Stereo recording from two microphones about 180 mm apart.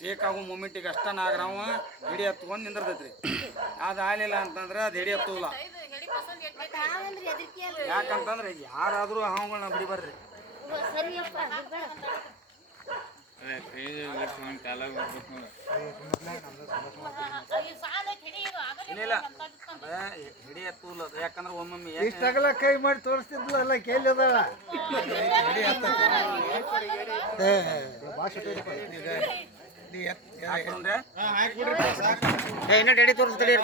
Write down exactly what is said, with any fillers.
ಟೇಕಾಗೋ ಮೂಮೆಂಟಿಗೆ ಅಷ್ಟ ನಾಗರಾವ ಹಿಡಿ ಹತ್ಕೊಂಡು ನಿಂದಿರ್ತೈತ್ರಿ. ಅದು ಆಗಲಿಲ್ಲ ಅಂತಂದ್ರೆ ಅದು ಹಿಡಿ ಹತ್ತಲ್ಲ. ಯಾಕಂತಂದ್ರೆ ಯಾರಾದರೂ ಹಾವುಗಳನ್ನ ಬಿಡಿಬರ್ರಿ. ಏನಿಲ್ಲ ಹಿಡಿ ಹತ್ತಲ್ಲ. ಯಾಕಂದ್ರೆ ಒಮ್ಮೊಮ್ಮೆ ಇಷ್ಟಾಗಲ್ಲ ಕೈ ಮಾಡಿ ತೋರಿಸ್ತಿದ್ಲಲ್ಲ ಕೇಳಿ ಅದಾಳ ಇನ್ನೊಂದು ಎಡಿ ತೋರಿಸ್ತೀರಿ.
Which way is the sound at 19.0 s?
5° left (ahead or behind).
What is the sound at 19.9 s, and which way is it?
Speech, 10° left (ahead or behind).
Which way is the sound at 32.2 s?
10° left (ahead or behind).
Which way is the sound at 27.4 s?
70° left (ahead or behind).